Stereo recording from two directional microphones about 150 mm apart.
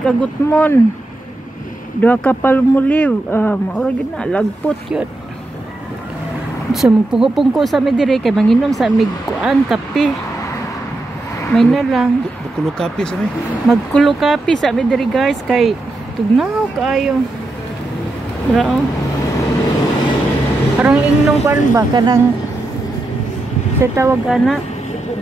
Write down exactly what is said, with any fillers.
Kagutmon. Dua kapal muliw. Ah, maura gid na lagpot yun. So pungko-pungko sa mi dire kay manginom sa mig kuan kape. May na lang. Magkulo kape sa mi. Magkulo kape sa mi dire guys kay tugnaw kaayo. Rao. Parang ingnong kuan ba kanang sa tawag ana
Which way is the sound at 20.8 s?
10° right (ahead or behind).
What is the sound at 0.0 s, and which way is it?
Speech, 10° left (ahead or behind).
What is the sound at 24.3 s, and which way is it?
Speech, centre (ahead or behind).